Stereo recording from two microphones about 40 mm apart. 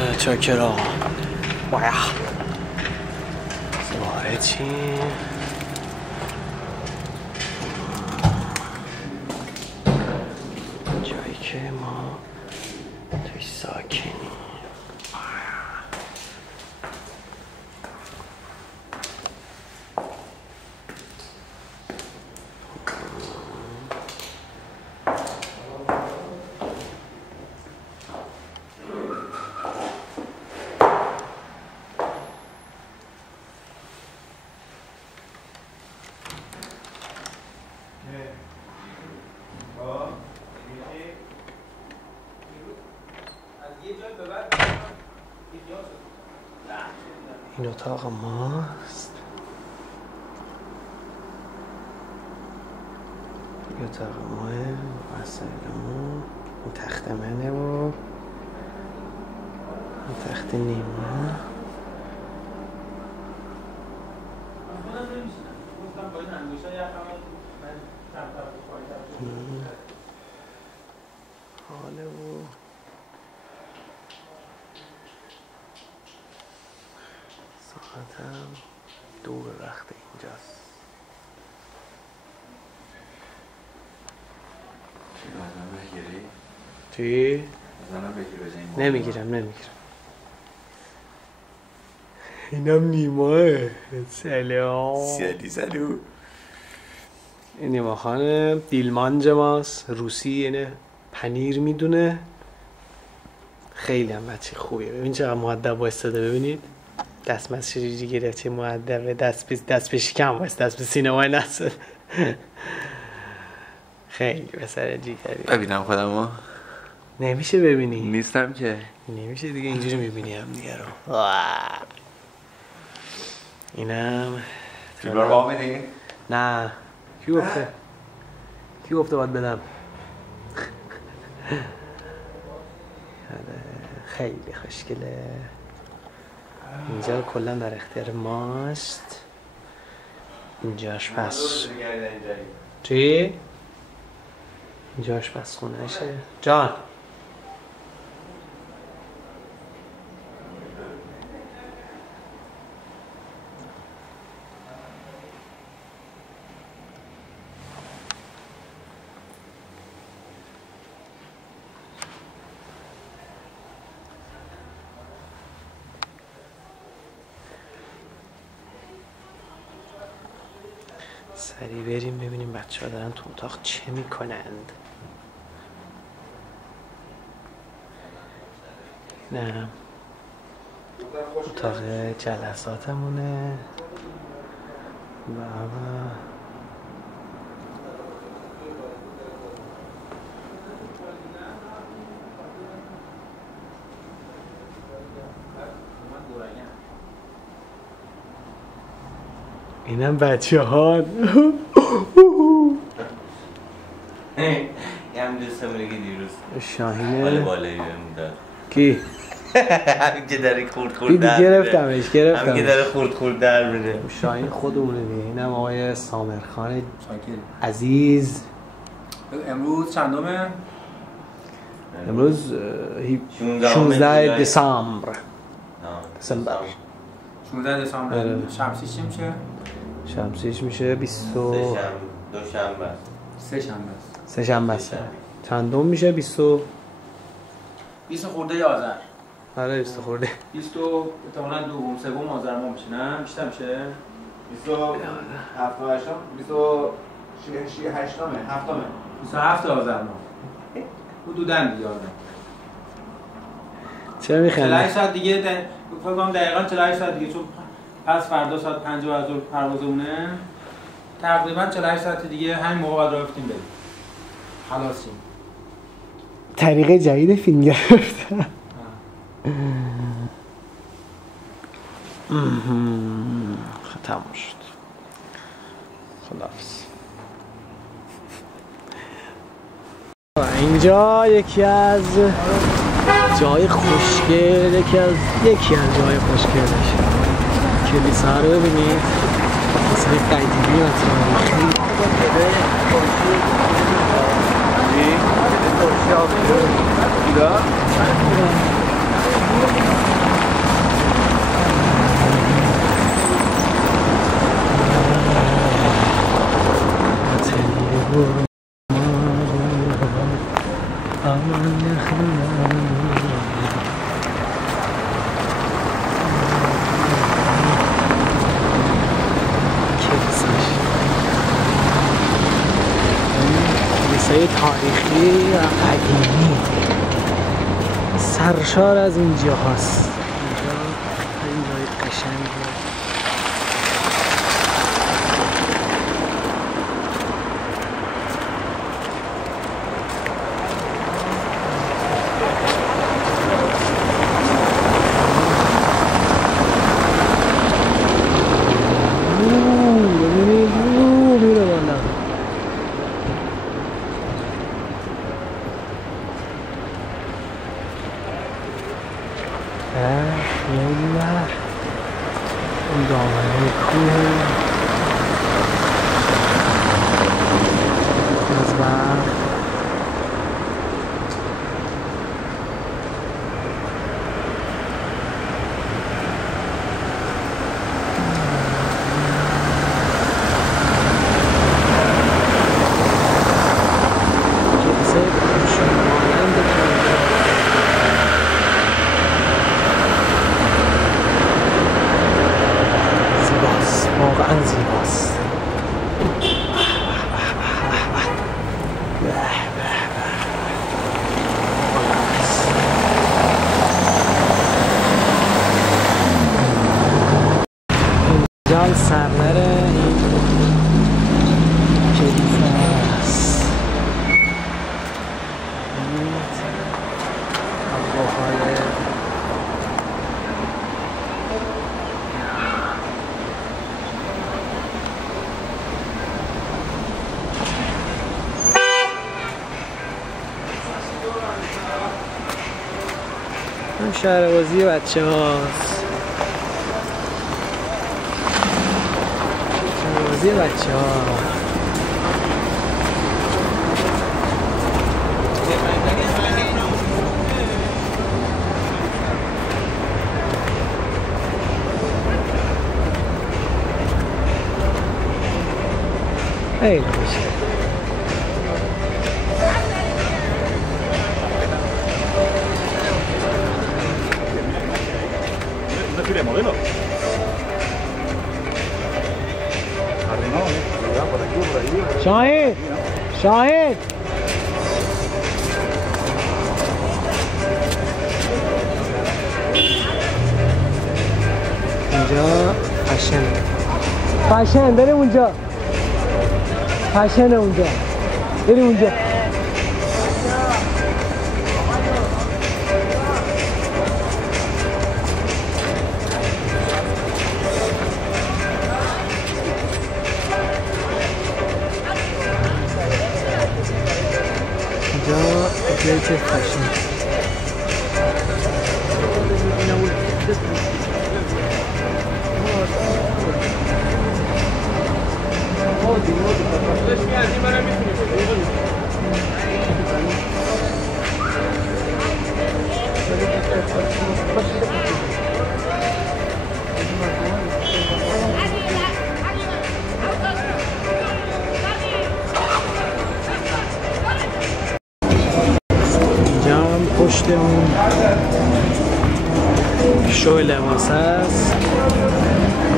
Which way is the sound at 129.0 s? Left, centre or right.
Centre.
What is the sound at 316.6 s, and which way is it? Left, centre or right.
Boat, centre.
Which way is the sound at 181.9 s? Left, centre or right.
Left.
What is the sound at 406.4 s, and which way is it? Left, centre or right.
Vehicle, right.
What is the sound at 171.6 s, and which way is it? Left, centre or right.
Speech, left.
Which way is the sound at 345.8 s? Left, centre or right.
Right.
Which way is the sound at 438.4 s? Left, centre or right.
Right.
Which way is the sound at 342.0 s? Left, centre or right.
Centre.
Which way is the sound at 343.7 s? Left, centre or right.
Left.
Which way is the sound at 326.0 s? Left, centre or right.
Right.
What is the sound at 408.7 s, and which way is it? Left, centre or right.
Vehicle, centre.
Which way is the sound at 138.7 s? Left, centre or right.
Centre.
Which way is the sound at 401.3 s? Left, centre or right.
Centre.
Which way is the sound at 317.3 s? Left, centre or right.
Right.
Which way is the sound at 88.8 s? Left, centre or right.
Centre.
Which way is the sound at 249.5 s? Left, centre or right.
Left.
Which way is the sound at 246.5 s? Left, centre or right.
Centre.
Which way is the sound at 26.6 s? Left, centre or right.
Right.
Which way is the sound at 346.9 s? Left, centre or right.
Right.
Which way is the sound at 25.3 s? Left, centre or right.
Centre.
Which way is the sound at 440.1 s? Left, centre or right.
Centre.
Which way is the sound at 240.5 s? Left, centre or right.
Right.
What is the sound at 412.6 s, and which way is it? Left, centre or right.
Vehicle, left.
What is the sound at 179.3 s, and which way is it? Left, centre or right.
Speech, left.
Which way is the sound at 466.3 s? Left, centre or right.
Right.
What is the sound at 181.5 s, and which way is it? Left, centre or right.
Speech, left.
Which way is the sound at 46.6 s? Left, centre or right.
Left.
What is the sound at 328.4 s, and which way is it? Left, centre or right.
Speech, left.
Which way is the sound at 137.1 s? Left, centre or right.
Left.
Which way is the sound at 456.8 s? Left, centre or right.
Centre.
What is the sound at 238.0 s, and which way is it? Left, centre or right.
Speech, centre.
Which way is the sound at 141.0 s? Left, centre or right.
Centre.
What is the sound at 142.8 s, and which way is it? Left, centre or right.
Speech, centre.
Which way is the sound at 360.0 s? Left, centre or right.
Left.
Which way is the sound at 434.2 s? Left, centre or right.
Centre.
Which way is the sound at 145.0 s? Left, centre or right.
Centre.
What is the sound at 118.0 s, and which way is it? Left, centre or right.
Speech, left.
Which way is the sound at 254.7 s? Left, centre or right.
Centre.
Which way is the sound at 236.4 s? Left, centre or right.
Left.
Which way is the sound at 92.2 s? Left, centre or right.
Centre.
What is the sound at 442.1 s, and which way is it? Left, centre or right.
Vehicle, right.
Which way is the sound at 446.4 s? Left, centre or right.
Left.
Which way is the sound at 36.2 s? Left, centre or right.
Centre.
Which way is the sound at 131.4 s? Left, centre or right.
Left.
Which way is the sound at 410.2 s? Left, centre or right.
Left.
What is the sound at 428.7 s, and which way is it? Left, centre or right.
Toot, centre.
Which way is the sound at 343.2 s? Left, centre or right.
Centre.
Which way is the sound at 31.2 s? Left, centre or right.
Centre.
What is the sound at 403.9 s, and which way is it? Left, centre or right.
Vehicle, centre.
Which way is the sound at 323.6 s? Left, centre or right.
Centre.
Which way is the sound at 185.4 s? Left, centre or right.
Left.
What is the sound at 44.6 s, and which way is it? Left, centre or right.
Door, centre.